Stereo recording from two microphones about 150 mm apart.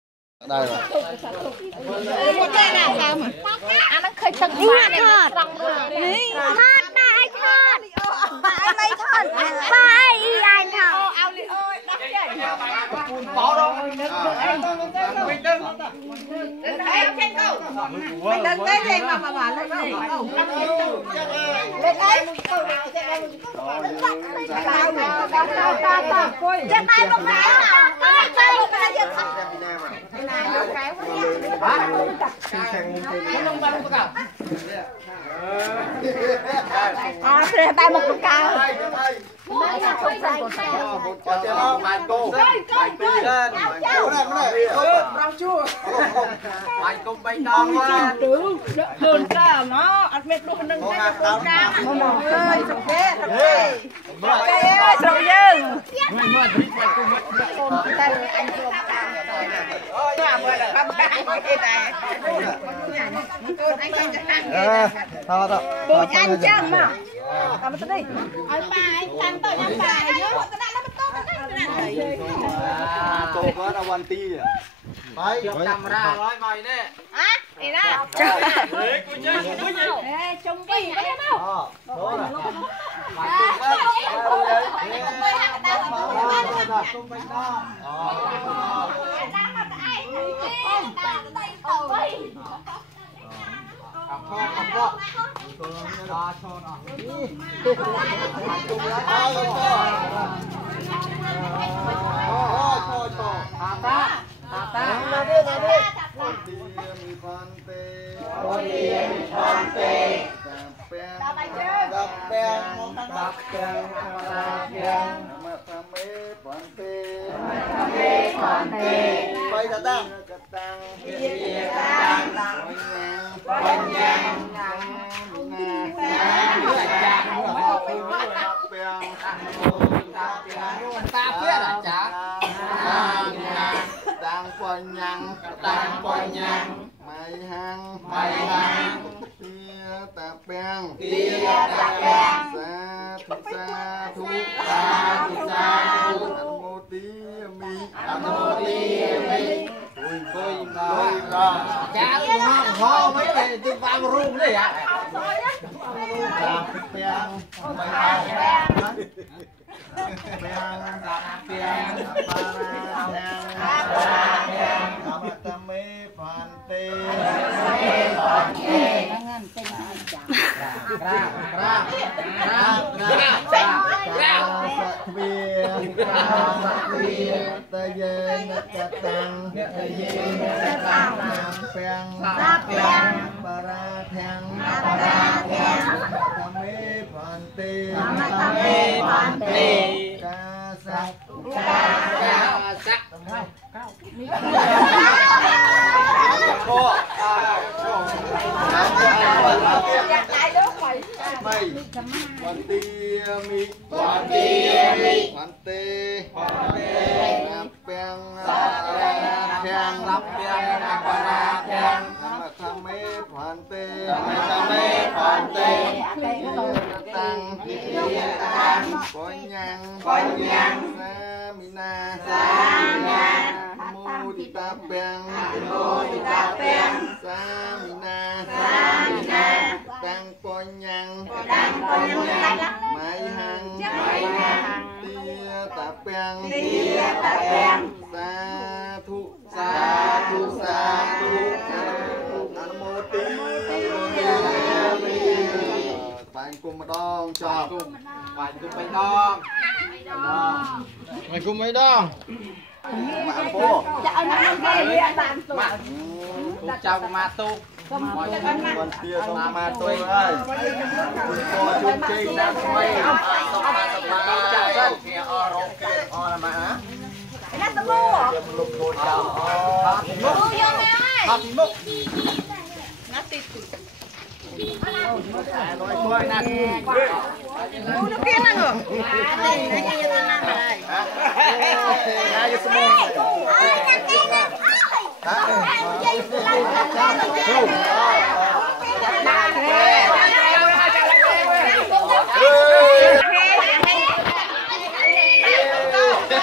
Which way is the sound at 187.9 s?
20° right (ahead or behind).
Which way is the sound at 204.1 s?
80° right.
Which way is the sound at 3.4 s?
20° right (ahead or behind).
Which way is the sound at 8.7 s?
Centre (ahead or behind).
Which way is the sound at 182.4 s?
25° right (ahead or behind).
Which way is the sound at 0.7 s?
30° right (ahead or behind).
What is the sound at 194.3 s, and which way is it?
Chatter, 20° right (ahead or behind).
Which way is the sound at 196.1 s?
Centre (ahead or behind).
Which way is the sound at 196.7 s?
15° right (ahead or behind).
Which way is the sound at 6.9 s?
40° right (ahead or behind).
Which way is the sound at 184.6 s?
25° right (ahead or behind).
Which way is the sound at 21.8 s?
20° right (ahead or behind).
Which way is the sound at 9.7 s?
10° right (ahead or behind).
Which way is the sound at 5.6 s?
30° right (ahead or behind).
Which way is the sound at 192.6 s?
70° right (ahead or behind).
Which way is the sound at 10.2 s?
15° right (ahead or behind).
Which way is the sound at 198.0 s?
10° right (ahead or behind).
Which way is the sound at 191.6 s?
5° right (ahead or behind).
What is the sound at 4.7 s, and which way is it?
Speech, 45° right (ahead or behind).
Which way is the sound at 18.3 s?
Centre (ahead or behind).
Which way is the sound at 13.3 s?
20° right (ahead or behind).